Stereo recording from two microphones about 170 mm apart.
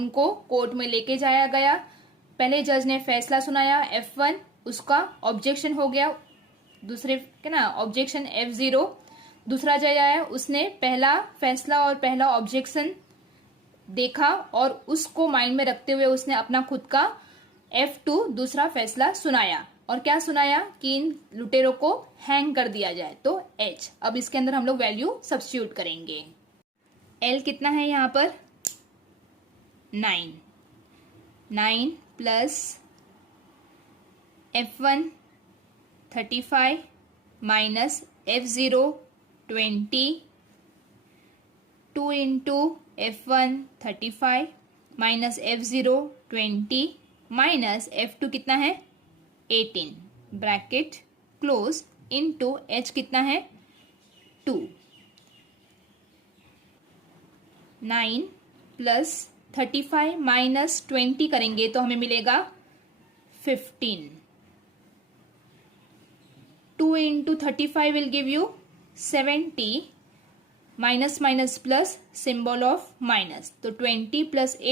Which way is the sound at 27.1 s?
40° right (ahead or behind).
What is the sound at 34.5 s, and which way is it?
A woman's voice, 45° right (ahead or behind).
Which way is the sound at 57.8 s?
40° right (ahead or behind).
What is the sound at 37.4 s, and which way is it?
A woman's voice, 45° right (ahead or behind).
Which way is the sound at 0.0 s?
30° right (ahead or behind).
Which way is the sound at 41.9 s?
50° right (ahead or behind).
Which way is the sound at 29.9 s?
45° right (ahead or behind).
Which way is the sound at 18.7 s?
30° right (ahead or behind).